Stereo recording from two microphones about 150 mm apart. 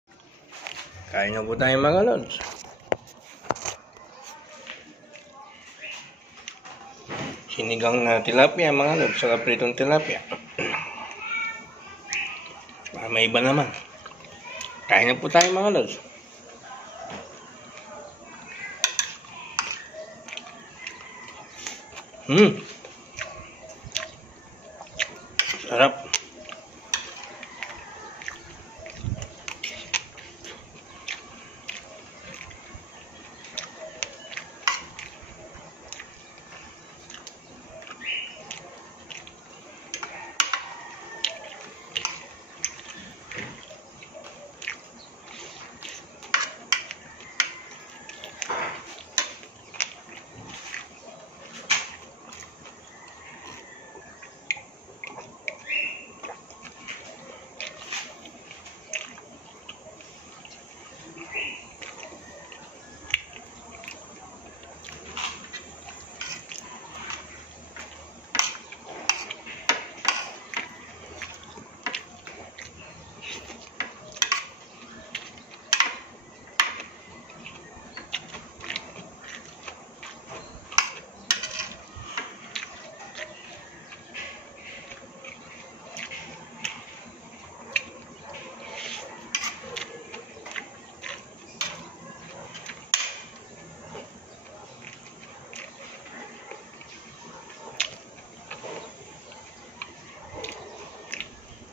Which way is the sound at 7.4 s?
5° left (ahead or behind).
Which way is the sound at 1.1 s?
20° left (ahead or behind).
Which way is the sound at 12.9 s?
10° left (ahead or behind).